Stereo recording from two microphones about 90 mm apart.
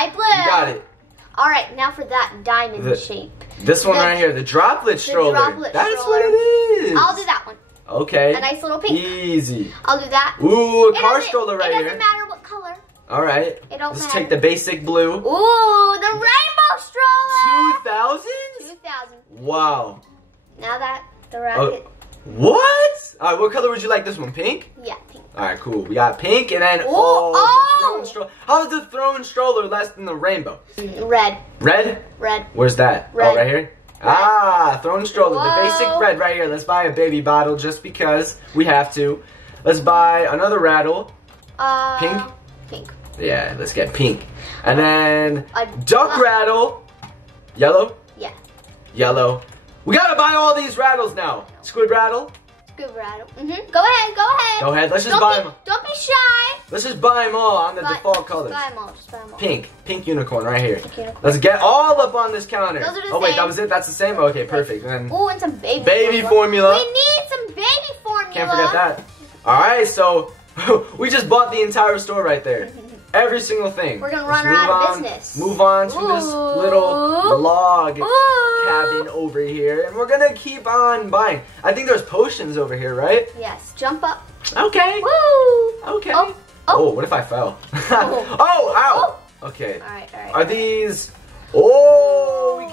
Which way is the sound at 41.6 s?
20° right (ahead or behind).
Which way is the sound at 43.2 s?
20° left (ahead or behind).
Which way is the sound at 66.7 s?
15° right (ahead or behind).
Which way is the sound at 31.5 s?
20° left (ahead or behind).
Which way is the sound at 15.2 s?
20° right (ahead or behind).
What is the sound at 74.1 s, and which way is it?
A woman's voice, 20° right (ahead or behind).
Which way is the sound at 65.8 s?
20° left (ahead or behind).